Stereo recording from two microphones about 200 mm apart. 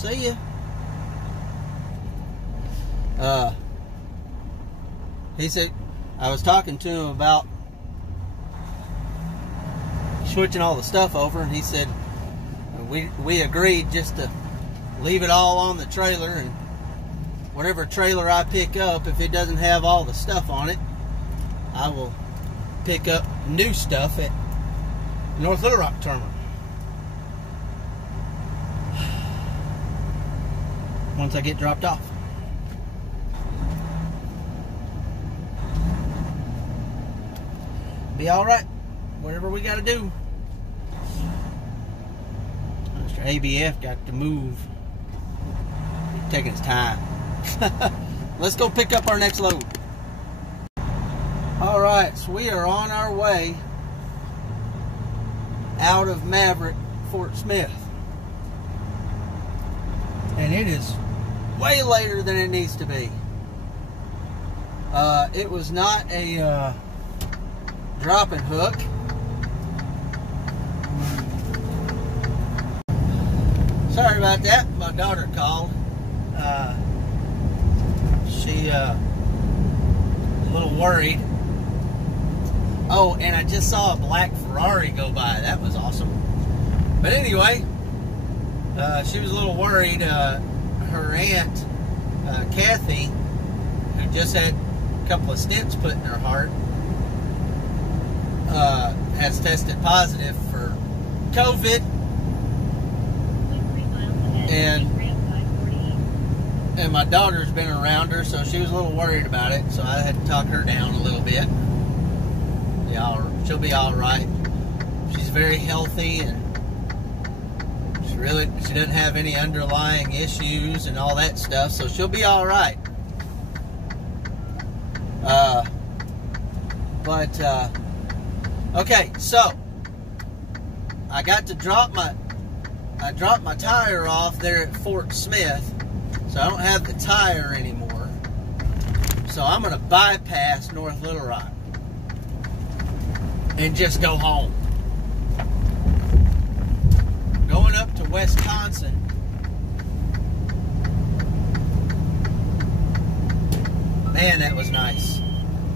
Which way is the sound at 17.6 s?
25° right (ahead or behind).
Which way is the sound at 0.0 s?
25° right (ahead or behind).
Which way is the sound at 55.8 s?
20° right (ahead or behind).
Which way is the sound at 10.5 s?
25° right (ahead or behind).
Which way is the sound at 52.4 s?
20° right (ahead or behind).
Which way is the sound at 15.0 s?
25° right (ahead or behind).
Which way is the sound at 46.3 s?
30° right (ahead or behind).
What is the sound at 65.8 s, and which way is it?
Speech, 25° right (ahead or behind).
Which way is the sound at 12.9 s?
25° right (ahead or behind).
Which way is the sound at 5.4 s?
20° right (ahead or behind).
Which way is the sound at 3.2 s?
20° right (ahead or behind).